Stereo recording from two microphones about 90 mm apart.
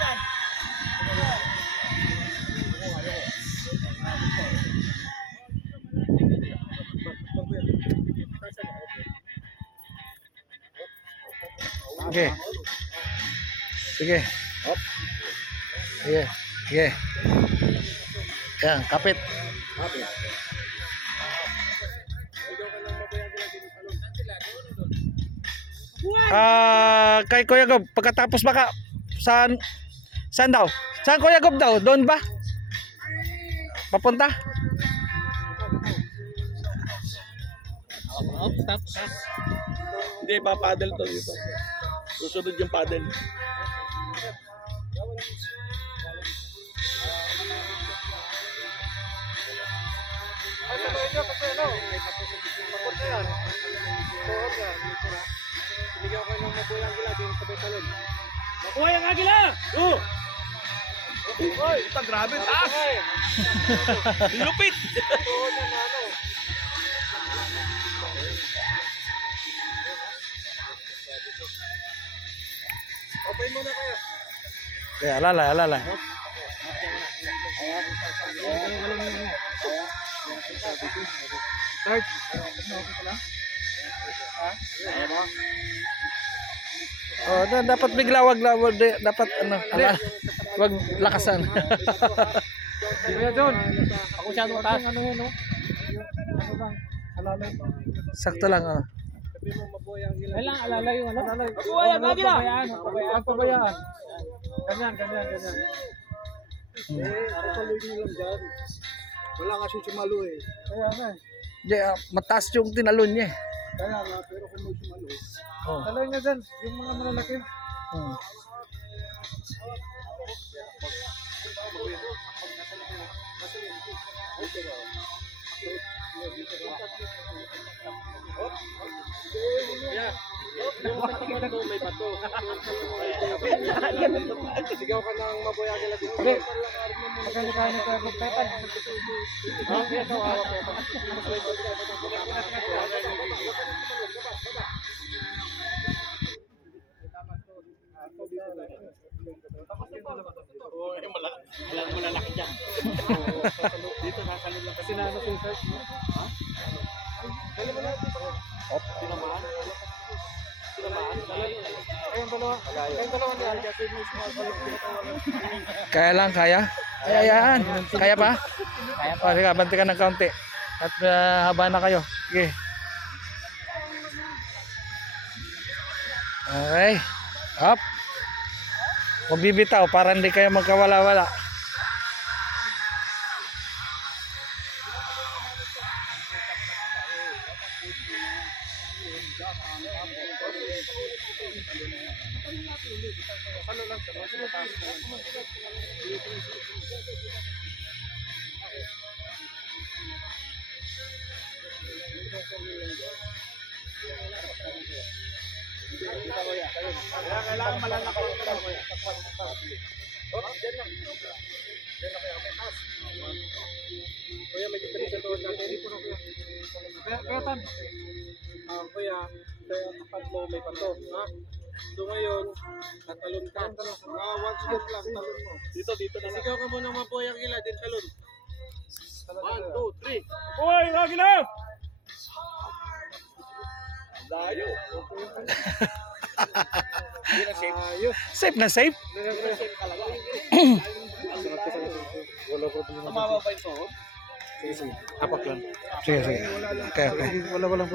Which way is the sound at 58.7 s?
45° left (ahead or behind).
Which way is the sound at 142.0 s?
90° left.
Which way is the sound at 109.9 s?
90° left.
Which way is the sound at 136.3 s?
55° left (ahead or behind).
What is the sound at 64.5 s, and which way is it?
Speech, 5° left (ahead or behind).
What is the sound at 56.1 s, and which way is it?
Music, 30° left (ahead or behind).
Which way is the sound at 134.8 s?
60° left (ahead or behind).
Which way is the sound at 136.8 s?
90° left.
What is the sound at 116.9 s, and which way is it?
Speech, 90° left.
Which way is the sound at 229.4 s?
70° left (ahead or behind).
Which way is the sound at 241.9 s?
20° left (ahead or behind).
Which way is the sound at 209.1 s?
90° left.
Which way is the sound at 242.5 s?
50° left (ahead or behind).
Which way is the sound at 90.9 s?
70° left (ahead or behind).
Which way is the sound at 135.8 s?
45° left (ahead or behind).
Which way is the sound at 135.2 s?
55° left (ahead or behind).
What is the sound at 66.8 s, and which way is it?
Music, 55° left (ahead or behind).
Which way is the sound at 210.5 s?
45° left (ahead or behind).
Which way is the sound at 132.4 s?
70° left (ahead or behind).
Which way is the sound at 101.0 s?
90° left.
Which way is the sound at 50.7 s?
65° left (ahead or behind).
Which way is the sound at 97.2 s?
90° left.